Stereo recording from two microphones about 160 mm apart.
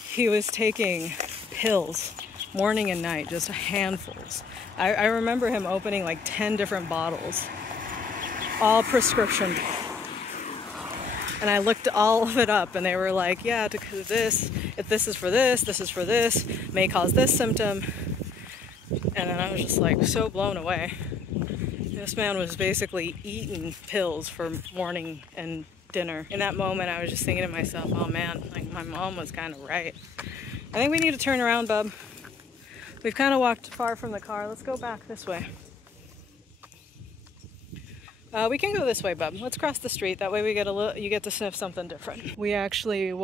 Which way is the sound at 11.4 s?
15° right (ahead or behind).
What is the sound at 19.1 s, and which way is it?
Speech, 15° right (ahead or behind).